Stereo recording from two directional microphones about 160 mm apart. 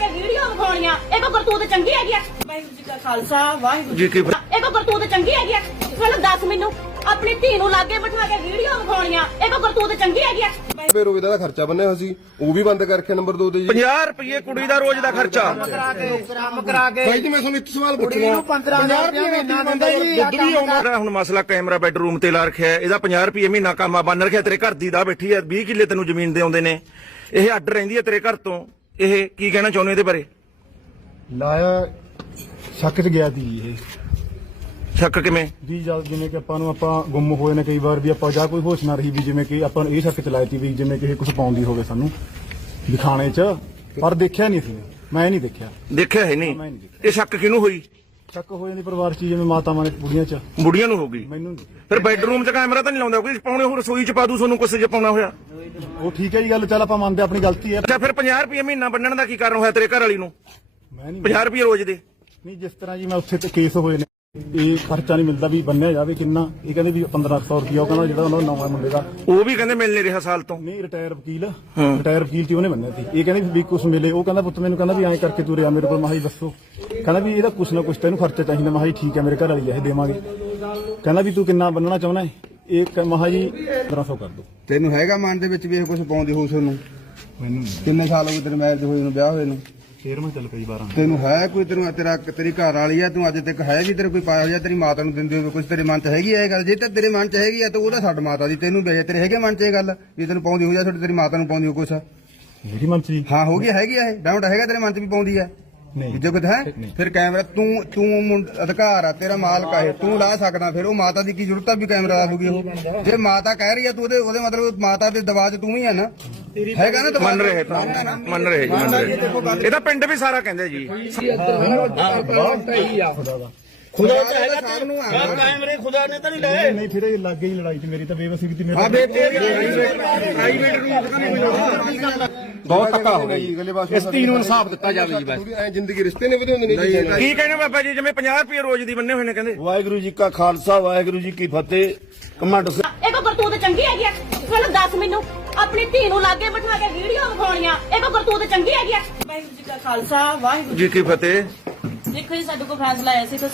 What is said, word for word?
Video ਵਿਖਾਉਣੀਆਂ ਇਹ ਕੋ ਕਰਤੂਤ ਚੰਗੀ ਹੈਗੀ ਆ। ਵਾਹਿਗੁਰੂ ਜੀ ਕਾ ਖਾਲਸਾ ਵਾਹਿਗੁਰੂ ਜੀ ਕੀ ਫਤਿਹ। ਇਹ ਕੋ ਕਰਤੂਤ ਚੰਗੀ ਹੈਗੀ ਆ। ਮੈਨੂੰ ਦੱਸ ਮੈਨੂੰ ਆਪਣੀ ਧੀ ਨੂੰ ਲਾਗੇ ਬਿਠਾ ਕੇ ਵੀਡੀਓ ਵਿਖਾਉਣੀਆਂ ਇਹ ਕੋ ਕਰਤੂਤ ਚੰਗੀ ਹੈਗੀ ਆ। ਰੋਜ਼ ਦਾ ਖਰਚਾ ਬੰਨਿਆ ਹੋਇਆ ਸੀ ਉਹ ਵੀ ਬੰਦ ਕਰਕੇ ਨੰਬਰ ਦੋ ਦੇ ਜੀ ਪੰਜਾਹ ਰੁਪਏ ਕੁੜੀ ਦਾ ਰੋਜ਼ ਦਾ ਖਰਚਾ ਕੰਮ ਕਰਾ ਕੇ ਭਾਈ ਜੀ ਮੈਂ ਤੁਹਾਨੂੰ ਇੱਕ ਸਵਾਲ ਪੁੱਛਣਾ ਪੰਜਾਹ ਰੁਪਏ ਮਹੀਨਾ ਦਿੰਦਾ ਜੀ। ਹੁਣ ਮਸਲਾ ਕੈਮਰਾ ਬੈਡਰੂਮ ਤੇ ਲਾ ਰੱਖਿਆ ਇਹਦਾ ਪੰਜਾਹ ਰੁਪਏ ਮਹੀਨਾ ਕੰਮ ਬੰਨ ਰੱਖਿਆ। ਤੇਰੇ ਘਰ ਦੀ ਦਾ ਬੈਠੀ ਹੈ ਵੀਹ ਕਿੱਲੇ ਤੈਨੂੰ ਜ਼ਮੀਨ ਦੇ ਆਉਂਦੇ ਨੇ ਇਹ ਅੱਡ ਰਹਿੰਦੀ ਹੈ ਤੇਰੇ ਘਰ ਤੋਂ। ਇਹ ਕੀ ਕਹਿਣਾ ਚਾਹੁੰਦੇ ਇਹਦੇ ਬਾਰੇ? ਲਾਇਆ ਸ਼ੱਕ ਚ ਗਿਆ ਦੀ ਇਹ ਸ਼ੱਕ ਕਿਵੇਂ ਵੀ ਜਦ ਜਿਵੇਂ ਕਿ ਆਪਾਂ ਨੂੰ ਆਪਾਂ ਗੁੰਮ ਹੋਏ ਨੇ ਕਈ ਵਾਰ ਵੀ ਆਪਾਂ ਜਾਂ ਕੋਈ ਹੋਸ਼ ਨਾ ਰਹੀ ਵੀ ਜਿਵੇਂ ਕਿ ਆਪਾਂ ਨੂੰ ਇਹ ਸ਼ੱਕ ਚਲਾਇਆ ਸੀ ਵੀ ਜਿਵੇਂ ਕਿ ਇਹ ਕੁਝ ਪਾਉਂਦੀ ਹੋਵੇ ਸਾਨੂੰ ਦਿਖਾਣੇ ਚ ਪਰ ਦੇਖਿਆ ਨਹੀਂ ਸੀ। ਮੈਂ ਨਹੀਂ ਦੇਖਿਆ ਦੇਖਿਆ ਹੈ ਨਹੀਂ। ਇਹ ਸ਼ੱਕ ਕਿਹਨੂੰ ਹੋਈ? ਸ਼ੱਕ ਹੋ ਜਾਂਦੀ ਪਰਿਵਾਰ ਚ ਜਿਵੇਂ ਮਾਤਾਵਾਂ ਨੇ ਬੁੜੀਆਂ ਚ ਬੁੜੀਆਂ ਨੂੰ ਹੋ ਗਈ। ਮੈਨੂੰ ਫਿਰ ਬੈਡਰੂਮ ਚ ਕੈਮਰਾ ਤਾਂ ਨਹੀਂ ਲਾਉਂਦਾ ਕੋਈ ਪਾਉਣੇ ਹੋਰ ਰਸੋਈ ਚ ਪਾ ਦੂ ਤੁਹਾਨੂੰ ਕੁਛ ਜੇ ਪਾਉਣਾ ਹੋਇਆ ਉਹ ਠੀਕ ਹੈ ਜੀ ਗੱਲ ਚੱਲ ਆਪਾਂ ਮੰਨਦੇ ਆਪਣੀ ਗਲਤੀ ਹੈ। ਅੱਛਾ ਫਿਰ ਪੰਜਾਹ ਰੁਪਏ ਮਹੀਨਾ ਬੰਨਣ ਦਾ ਕੀ ਕਾਰਨ ਹੋਇਆ ਤੇਰੇ ਘਰ ਵਾਲੀ ਨੂੰ? ਮੈਂ ਨਹੀਂ ਪੰਜਾਹ ਰੁਪਏ ਰੋਜ਼ ਦੇ ਨਹੀਂ ਜਿਸ ਤਰ੍ਹਾਂ ਜੀ ਮੈਂ ਉੱਥੇ ਤੇ ਕੇਸ ਹੋਏ ਨੇ ਇਹ ਖਰਚਾ ਨਹੀਂ ਮਿਲਦਾ ਵੀ ਬੰਨਿਆ ਜਾਵੇ ਕਿੰਨਾ ਇਹ ਕਹਿੰਦੇ ਵੀ ਪੰਦਰਾਂ ਸੌ ਰੁਪਇਆ ਉਹ ਕਹਿੰਦਾ ਜਿਹੜਾ ਉਹਨਾਂ ਨਵਾਂ ਮੁੰਡੇ ਦਾ ਉਹ ਵੀ ਕਹਿੰਦੇ ਮਿਲ ਨਹੀਂ ਰਿਹਾ ਸਾਲ ਤੋਂ ਨਹੀਂ ਰਿਟਾਇਰ ਵਕੀਲ ਰਿਟਾਇਰ ਵਕੀਲ ਸੀ ਉਹਨੇ ਬੰਨਿਆ ਸੀ। ਇਹ ਕਹਿੰਦੇ ਵੀ ਕੁਛ ਮਿਲੇ ਉਹ ਕਹਿੰਦਾ ਪੁੱਤ ਮੈਨੂੰ ਕਹਿੰਦਾ ਵੀ ਐਂ ਕਰਕੇ ਤੂੰ ਰਿਆ ਮੇਰੇ ਕੋਲ ਮਾਹੀ ਦੱਸੋ ਕਹਿੰਦਾ ਵੀ ਇਹਦਾ ਕੁਛ ਨਾ ਕੁਛ ਤੈਨੂੰ ਖਰਚਾ ਚਾਹੀਦਾ ਮਾਹੀ ਠੀਕ ਹੈ ਮੇਰੇ ਘਰ ਵਾਲੀ ਲੈ ਦੇਵਾਂਗੇ ਕਹਿੰਦਾ ਵੀ ਤੂੰ ਕਿੰਨਾ ਬੰਨਣਾ ਚਾਹੁੰਦਾ ਇਹ ਮਹਾ ਜੀ ਪੰਦਰਾਂ ਸੌ ਕਰ ਦੋ। ਤੈਨੂੰ ਹੈਗਾ ਮਨ ਦੇ ਵਿੱਚ ਵੀ ਇਹ ਕੁਛ ਪਾਉਂਦੀ ਹੋ ਤੁਹਾਨੂੰ? ਮੈਨੂੰ ਕਿੰਨੇ ਸਾਲ ਹੋ ਗਏ ਤੇਰੇ ਮੈਰਿਜ ਹੋਏ ਨੂੰ ਵਿਆਹ ਹੋਏ ਨੂੰ? ਤੇਰਵਾਂ ਚੱਲ ਪਈ ਬਾਰਾਂ। ਤੈਨੂੰ ਹੈ ਕੋਈ ਤੈਨੂੰ ਤੇਰਾ ਤੇਰੀ ਘਰ ਵਾਲੀ ਆ ਤੂੰ ਅੱਜ ਤੱਕ ਹੈ ਵੀ ਤੇਰੇ ਕੋਈ ਪਾਇਆ ਹੋਇਆ ਤੇਰੀ ਮਾਤਾ ਨੂੰ ਦਿੰਦੇ ਹੋਵੇ ਕੁਛ ਤੇਰੇ ਮਨ ਚ ਹੈਗੀ ਇਹ ਗੱਲ? ਜੇ ਤਾਂ ਤੇਰੇ ਮਨ ਚ ਹੈਗੀ ਆ ਤਾਂ ਉਹਦਾ ਛੱਡ ਮਾਤਾ ਦੀ ਤੈਨੂੰ ਵੇਖ ਤੇਰੇ ਹੈਗੇ ਮਨ ਚ ਇਹ ਗੱਲ ਵੀ ਤੈਨੂੰ ਪਾਉਂਦੀ ਹੋ ਜਾਂ ਤੁਹਾਡੀ ਤੇਰੀ ਮਾਤਾ ਨੂੰ ਪਾਉਂਦੀ ਹੋ ਕੁਛ ਮੇਰੀ ਮਨ ਚ ਹਾਂ ਹੋ ਗਈ ਹੈਗੀ ਆ ਇਹ ਡਾਊਟ ਹੈਗਾ ਤੇਰੇ ਮਨ ਚ ਵੀ ਪਾਉਂਦੀ ਆ ਨਹੀਂ ਜੇ ਕੁਝ ਹੈ ਫਿਰ ਕੈਮਰਾ ਤੂੰ ਤੂੰ ਅਧਿਕਾਰ ਆ ਤੇਰਾ ਮਾਲਕ ਆ ਤੂੰ ਲਾ ਸਕਦਾ ਫਿਰ ਉਹ ਮਾਤਾ ਦੀ ਕੀ ਜ਼ਰੂਰਤ ਆ ਵੀ ਕੈਮਰਾ ਲਾ ਦੂਗੀ ਉਹ ਜੇ ਮਾਤਾ ਕਹਿ ਰਹੀ ਆ ਤੂੰ ਉਹਦੇ ਉਹਦੇ ਮਤਲਬ ਮਾਤਾ ਦੇ ਦਬਾਅ ਚ ਤੂੰ ਹੀ ਆ ਨਾ ਹੈਗਾ ਨਾ ਮੰਨ ਰਹੇ ਤਾਂ ਮੰਨ ਰਹੇ ਜੀ ਮੰਨ ਰਹੇ ਇਹਦਾ ਪਿੰਡ ਵੀ ਸਾਰਾ ਕਹਿੰਦੇ ਜੀ ਖੁਦਾ ਸਾਹਿਬ ਨੂੰ ਆ ਕੈਮਰੇ ਖੁਦਾ ਨੇ ਤਾਂ ਨਹੀਂ ਲਏ ਨਹੀਂ ਫਿਰ ਇਹ ਲੱਗ ਗਈ ਲੜਾਈ ਚ ਮੇਰੀ ਤਾਂ ਬੇਵਸੀ ਕੀਤੀ ਮੇਰੀ ਪ੍ਰਾਈਵੇਟ ਨੂੰ ਬਹੁਤ ਧੱਕਾ ਹੋ ਗਿਆ ਜੀ ਇਸ ਧੀ ਨੂੰ ਇਨਸਾਫ ਦਿੱਤਾ ਜਾਵੇ ਜੀ ਬਸ ਐ ਜ਼ਿੰਦਗੀ ਰਿਸ਼ਤੇ ਨੇ ਵਧਾਉਂਦੇ ਨੇ ਜੀ। ਕੀ ਕਹਿੰਦੇ ਬਾਬਾ ਜੀ ਜਿਵੇਂ ਪੰਜਾਹ ਰੁਪਏ ਰੋਜ਼ ਦੀ ਬੰਨੇ ਹੋਏ ਨੇ ਕਹਿੰਦੇ? ਵਾਹਿਗੁਰੂ ਜੀ ਕਾ ਖਾਲਸਾ ਵਾਹਿਗੁਰੂ ਜੀ ਕੀ ਫਤਿਹ। ਕਮੰਡ ਇਹ ਕੋ ਕਰਤੂਤ ਚੰਗੀ ਹੈਗੀ ਆ। ਮੈਨੂੰ ਦੱਸ ਮੈਨੂੰ ਆਪਣੀ ਧੀ ਨੂੰ ਲਾਗੇ ਬਿਠਾ ਕੇ ਵੀਡੀਓ ਵਿਖਾਉਣੀਆਂ ਇਹ ਕੋ ਕਰਤੂਤ ਚੰਗੀ ਹੈਗੀ ਆ। ਵਾਹਿਗੁਰੂ ਜੀ ਕਾ ਖਾਲਸਾ ਵਾਹਿਗੁਰੂ ਜੀ ਕੀ ਫਤਿਹ। ਦੇਖੋ ਜੀ ਸਾਡੇ ਕੋਲ ਫੈਸਲਾ ਆਇਆ ਸੀ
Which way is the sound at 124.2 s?
90° left.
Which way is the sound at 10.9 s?
40° left (ahead or behind).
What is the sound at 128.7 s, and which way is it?
A man's voice, 90° left.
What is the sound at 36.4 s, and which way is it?
Speech, 25° left (ahead or behind).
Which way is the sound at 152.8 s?
30° left (ahead or behind).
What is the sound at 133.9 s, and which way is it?
A man's voice, 55° left (ahead or behind).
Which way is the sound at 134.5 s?
70° left (ahead or behind).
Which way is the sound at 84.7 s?
90° left.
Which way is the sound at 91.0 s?
50° left (ahead or behind).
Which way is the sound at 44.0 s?
35° left (ahead or behind).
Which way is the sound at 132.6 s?
40° left (ahead or behind).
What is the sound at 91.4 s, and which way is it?
A man's voice, 65° left (ahead or behind).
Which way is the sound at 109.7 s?
90° left.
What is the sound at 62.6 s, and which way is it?
Speech, 30° left (ahead or behind).